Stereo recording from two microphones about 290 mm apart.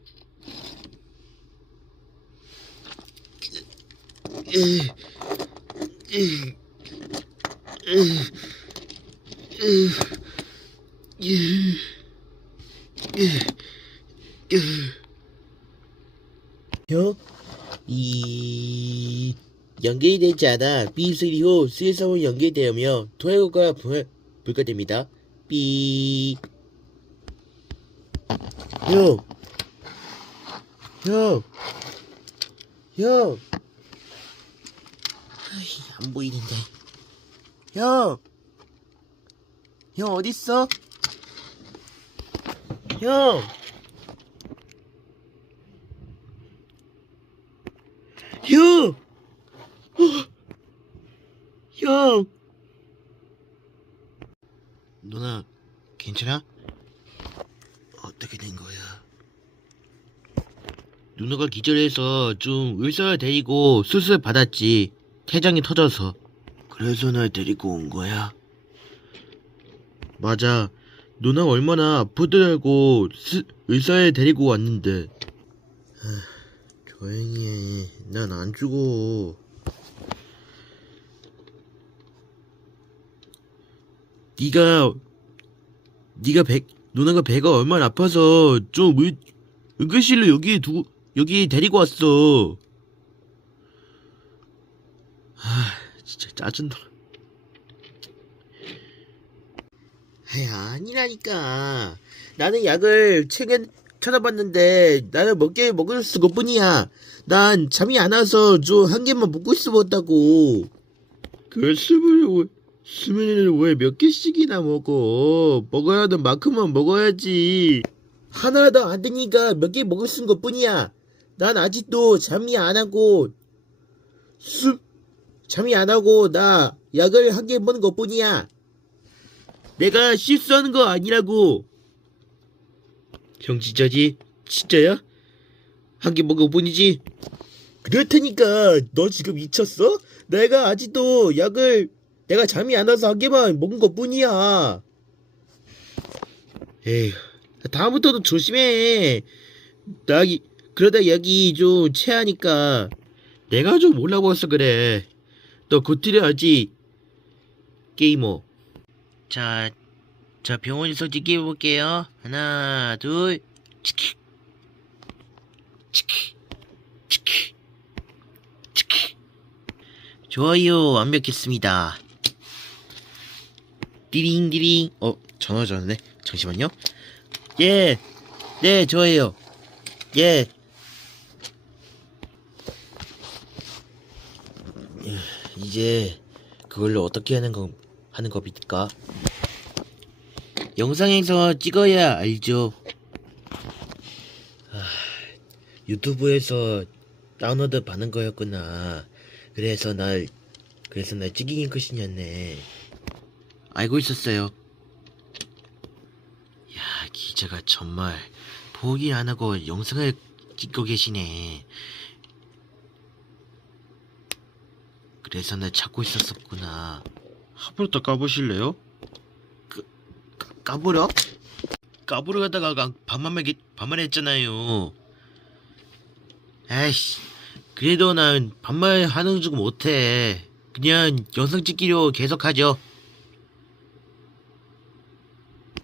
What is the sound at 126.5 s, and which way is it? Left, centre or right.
Speech, centre.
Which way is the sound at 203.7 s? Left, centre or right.
Centre.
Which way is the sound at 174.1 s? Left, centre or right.
Centre.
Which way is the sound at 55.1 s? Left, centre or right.
Centre.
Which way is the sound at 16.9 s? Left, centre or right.
Centre.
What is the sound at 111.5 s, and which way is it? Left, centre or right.
Speech, centre.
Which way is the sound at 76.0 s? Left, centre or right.
Centre.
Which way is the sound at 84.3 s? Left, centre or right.
Centre.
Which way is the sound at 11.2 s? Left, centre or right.
Centre.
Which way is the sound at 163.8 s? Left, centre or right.
Centre.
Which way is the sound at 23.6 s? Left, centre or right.
Right.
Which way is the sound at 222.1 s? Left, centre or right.
Centre.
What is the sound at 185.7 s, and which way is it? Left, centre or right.
Speech, centre.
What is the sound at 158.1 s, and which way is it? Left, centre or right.
Speech, centre.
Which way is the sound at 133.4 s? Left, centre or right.
Centre.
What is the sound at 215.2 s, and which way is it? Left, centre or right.
A man's voice, centre.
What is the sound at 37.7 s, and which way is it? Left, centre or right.
Speech, centre.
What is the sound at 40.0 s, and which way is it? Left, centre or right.
Speech, centre.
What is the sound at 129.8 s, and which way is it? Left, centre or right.
A man's voice, centre.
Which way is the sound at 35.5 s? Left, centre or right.
Centre.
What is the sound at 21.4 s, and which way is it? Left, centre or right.
Speech, right.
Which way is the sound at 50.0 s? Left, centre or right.
Centre.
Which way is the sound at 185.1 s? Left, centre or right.
Centre.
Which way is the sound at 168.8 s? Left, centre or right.
Centre.